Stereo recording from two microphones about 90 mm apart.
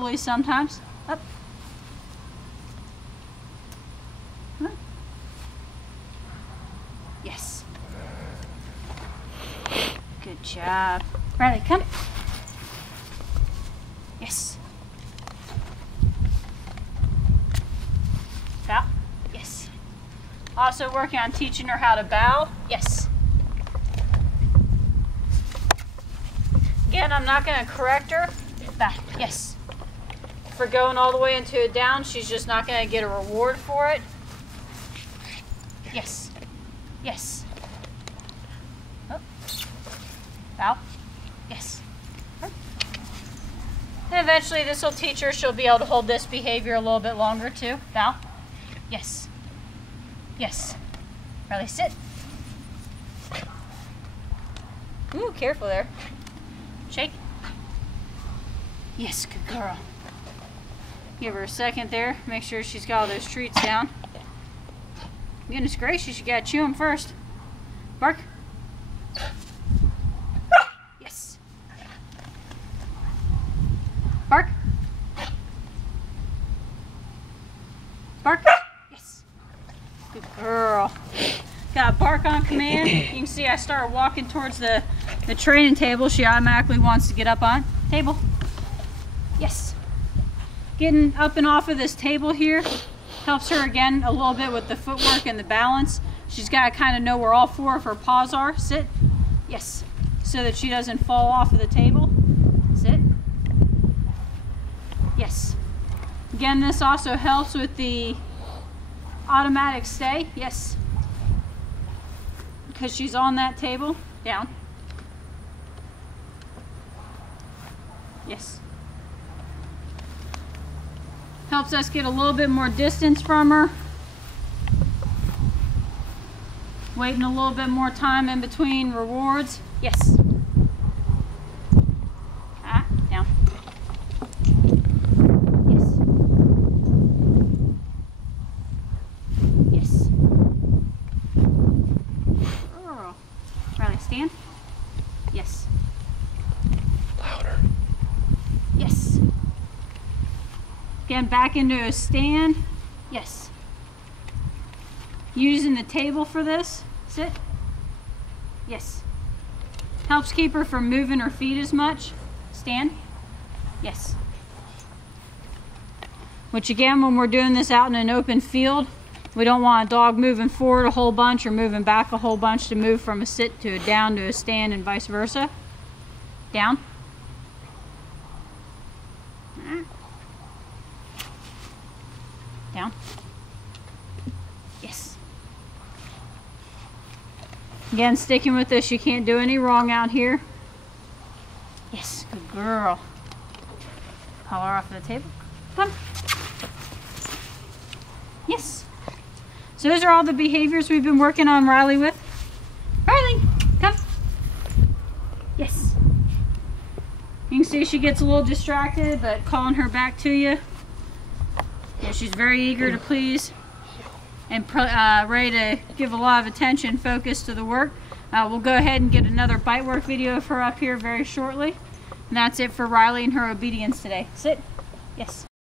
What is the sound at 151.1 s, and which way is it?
A woman's voice, 10° left (ahead or behind).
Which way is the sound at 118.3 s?
15° left (ahead or behind).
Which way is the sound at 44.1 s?
Centre (ahead or behind).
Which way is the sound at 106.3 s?
10° left (ahead or behind).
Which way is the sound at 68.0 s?
5° left (ahead or behind).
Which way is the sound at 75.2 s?
Centre (ahead or behind).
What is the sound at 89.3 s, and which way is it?
A woman's voice, centre (ahead or behind).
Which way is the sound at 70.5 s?
Centre (ahead or behind).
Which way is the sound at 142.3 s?
10° left (ahead or behind).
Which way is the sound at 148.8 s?
5° left (ahead or behind).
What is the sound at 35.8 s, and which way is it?
A woman's voice, centre (ahead or behind).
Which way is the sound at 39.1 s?
5° left (ahead or behind).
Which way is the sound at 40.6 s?
10° left (ahead or behind).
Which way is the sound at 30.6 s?
10° left (ahead or behind).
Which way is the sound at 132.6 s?
Centre (ahead or behind).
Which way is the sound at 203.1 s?
5° right (ahead or behind).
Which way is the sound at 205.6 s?
20° right (ahead or behind).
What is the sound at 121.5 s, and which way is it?
Speech, 15° left (ahead or behind).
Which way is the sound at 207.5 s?
5° right (ahead or behind).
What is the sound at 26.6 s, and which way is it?
Speech, centre (ahead or behind).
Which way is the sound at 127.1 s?
10° left (ahead or behind).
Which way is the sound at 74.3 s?
5° left (ahead or behind).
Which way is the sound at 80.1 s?
5° left (ahead or behind).